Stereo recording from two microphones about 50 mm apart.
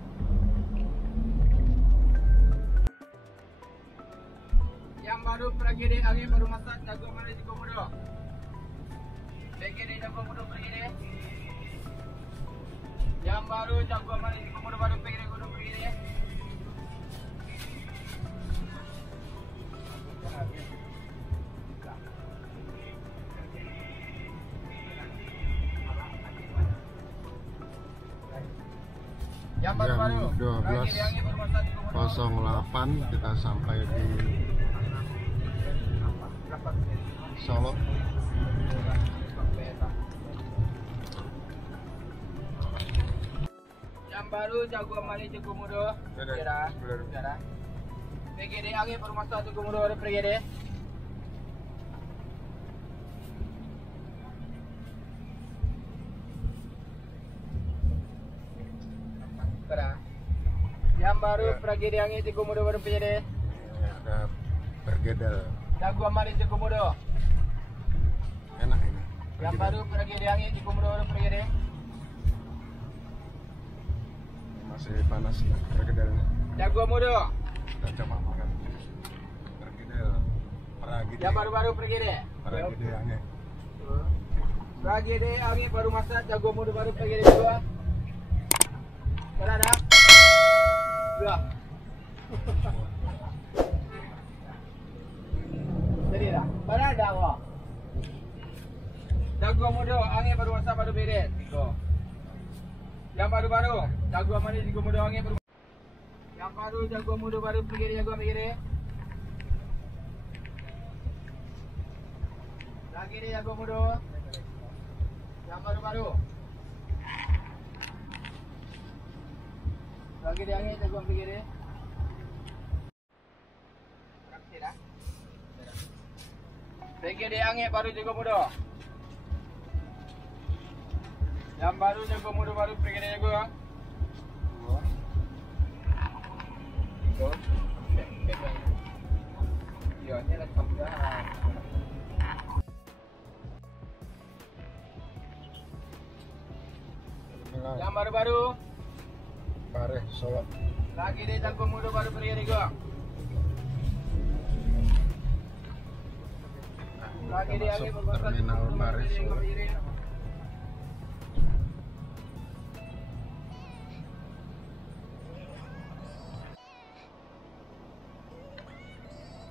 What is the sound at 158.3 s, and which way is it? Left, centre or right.
Speech, left.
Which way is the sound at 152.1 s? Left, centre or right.
Centre.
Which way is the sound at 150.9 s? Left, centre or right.
Right.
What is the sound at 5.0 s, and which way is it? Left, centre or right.
Speech, left.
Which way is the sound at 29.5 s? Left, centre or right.
Left.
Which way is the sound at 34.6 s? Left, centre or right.
Left.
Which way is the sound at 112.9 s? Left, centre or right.
Left.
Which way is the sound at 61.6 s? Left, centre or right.
Left.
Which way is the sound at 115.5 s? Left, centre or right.
Left.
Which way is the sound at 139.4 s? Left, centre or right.
Centre.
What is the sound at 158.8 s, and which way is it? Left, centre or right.
Speech, left.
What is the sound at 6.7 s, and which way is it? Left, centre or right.
Speech, left.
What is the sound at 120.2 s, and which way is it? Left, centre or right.
Speech, left.